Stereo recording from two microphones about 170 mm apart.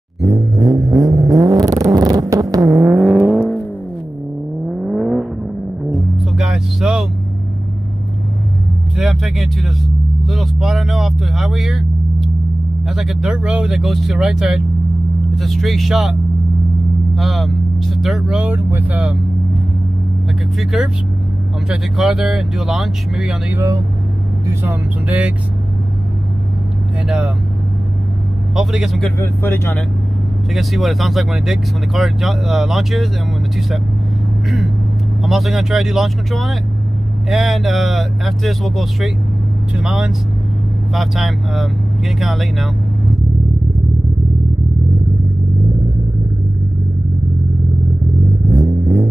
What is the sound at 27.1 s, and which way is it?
Speech, 5° right (ahead or behind).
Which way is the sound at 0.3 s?
20° right (ahead or behind).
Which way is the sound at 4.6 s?
5° right (ahead or behind).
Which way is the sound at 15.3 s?
Centre (ahead or behind).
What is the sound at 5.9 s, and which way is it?
Music, centre (ahead or behind).